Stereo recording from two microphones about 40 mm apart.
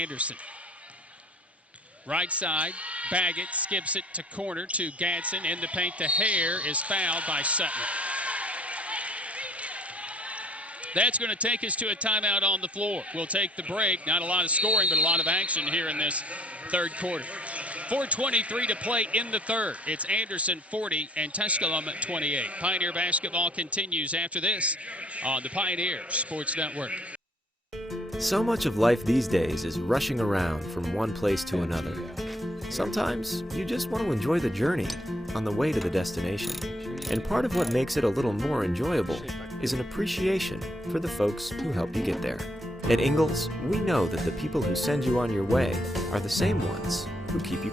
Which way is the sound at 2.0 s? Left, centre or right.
Right.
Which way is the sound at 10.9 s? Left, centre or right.
Right.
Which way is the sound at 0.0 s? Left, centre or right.
Right.